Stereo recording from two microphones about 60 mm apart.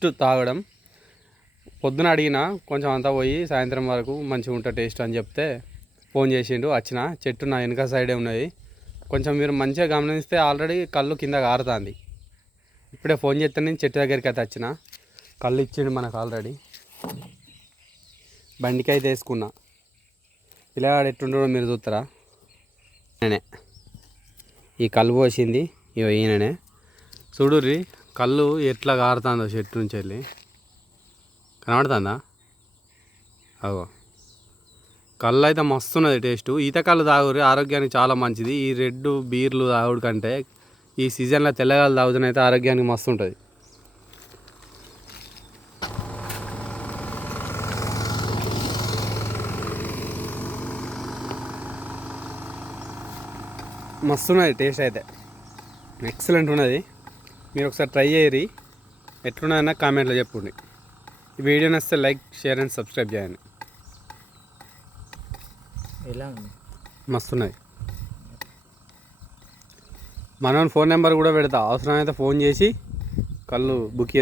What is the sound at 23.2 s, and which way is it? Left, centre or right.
Speech, centre.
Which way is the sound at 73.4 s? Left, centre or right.
Right.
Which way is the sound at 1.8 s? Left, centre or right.
Centre.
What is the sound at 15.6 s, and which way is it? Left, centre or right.
Speech, centre.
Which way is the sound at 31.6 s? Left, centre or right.
Centre.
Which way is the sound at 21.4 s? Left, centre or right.
Right.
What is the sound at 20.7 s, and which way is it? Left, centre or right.
Speech, right.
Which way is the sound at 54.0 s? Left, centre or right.
Right.